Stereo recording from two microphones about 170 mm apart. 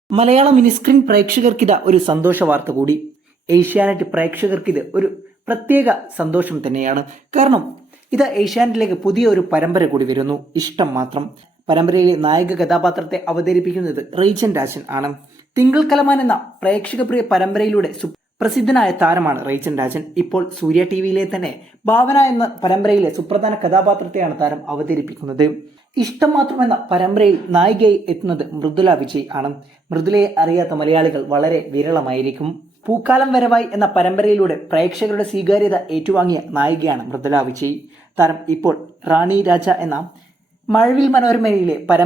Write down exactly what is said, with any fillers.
Malayalam mini screen പ്രേക്ഷകർക്കിത് ഒരു സന്തോഷ വാർത്ത കൂടി. ഏഷ്യാനെറ്റ് പ്രേക്ഷകർക്കിത് ഒരു പ്രത്യേക സന്തോഷം തന്നെയാണ്. കാരണം ഇത് ഏഷ്യാനെറ്റിലേക്ക് പുതിയ ഒരു പരമ്പര കൂടി വരുന്നു. ഇഷ്ടം മാത്രം പരമ്പരയിലെ നായക കഥാപാത്രത്തെ അവതരിപ്പിക്കുന്നത് റീജൻ രാജൻ ആണ്. തിങ്കൾ കലമാൻ എന്ന പ്രേക്ഷകപ്രിയ പരമ്പരയിലൂടെ പ്രസിദ്ധനായ താരമാണ് റീജൻ രാജൻ. ഇപ്പോൾ സൂര്യ ടി വിയിലെ തന്നെ ഭാവന എന്ന പരമ്പരയിലെ സുപ്രധാന കഥാപാത്രത്തെയാണ് താരം അവതരിപ്പിക്കുന്നത്. ഇഷ്ടം മാത്രം എന്ന പരമ്പരയിൽ നായികയായി എത്തുന്നത് മൃദുല വിജയ് ആണ്. മൃദുലയെ അറിയാത്ത മലയാളികൾ വളരെ വിരളമായിരിക്കും. പൂക്കാലം വരവായി എന്ന പരമ്പരയിലൂടെ പ്രേക്ഷകരുടെ സ്വീകാര്യത ഏറ്റുവാങ്ങിയ നായികയാണ് മൃദുല വിജയ്. താരം ഇപ്പോൾ റാണി രാജ എന്ന മഴവിൽ മനോരമയിലെ പരമ്പര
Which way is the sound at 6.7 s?
50° right (ahead or behind).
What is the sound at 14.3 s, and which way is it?
Speech, 15° right (ahead or behind).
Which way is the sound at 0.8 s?
60° right (ahead or behind).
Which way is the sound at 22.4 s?
25° left (ahead or behind).